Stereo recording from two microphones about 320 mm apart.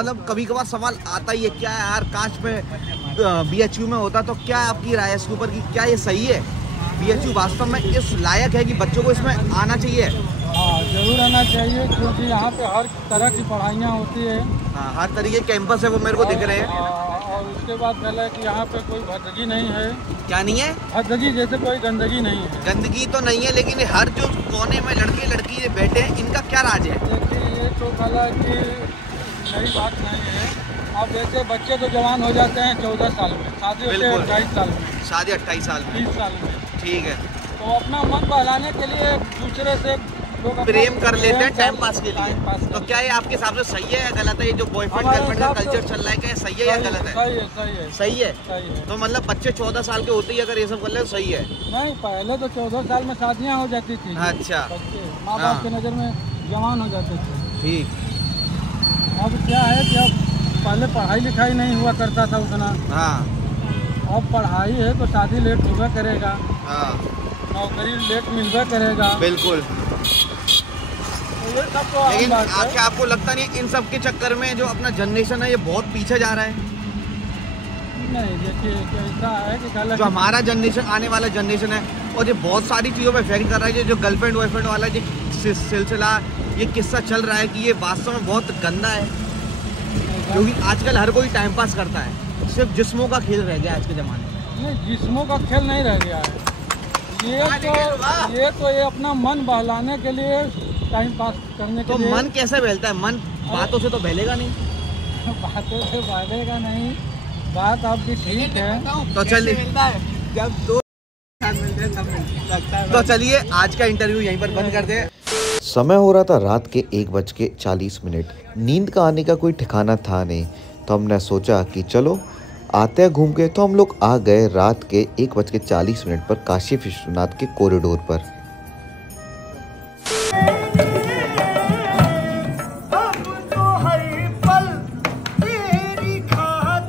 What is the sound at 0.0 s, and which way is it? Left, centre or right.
Speech, centre.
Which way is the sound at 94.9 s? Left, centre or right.
Centre.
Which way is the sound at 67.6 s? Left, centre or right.
Centre.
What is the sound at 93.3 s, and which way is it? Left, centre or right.
Speech, centre.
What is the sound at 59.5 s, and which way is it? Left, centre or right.
Speech, centre.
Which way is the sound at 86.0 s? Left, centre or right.
Centre.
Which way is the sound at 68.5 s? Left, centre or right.
Centre.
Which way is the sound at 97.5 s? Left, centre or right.
Centre.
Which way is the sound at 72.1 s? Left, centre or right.
Centre.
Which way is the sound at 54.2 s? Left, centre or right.
Centre.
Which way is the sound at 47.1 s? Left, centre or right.
Centre.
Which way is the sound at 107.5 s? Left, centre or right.
Centre.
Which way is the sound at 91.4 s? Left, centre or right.
Centre.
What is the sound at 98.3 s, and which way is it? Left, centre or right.
Speech, centre.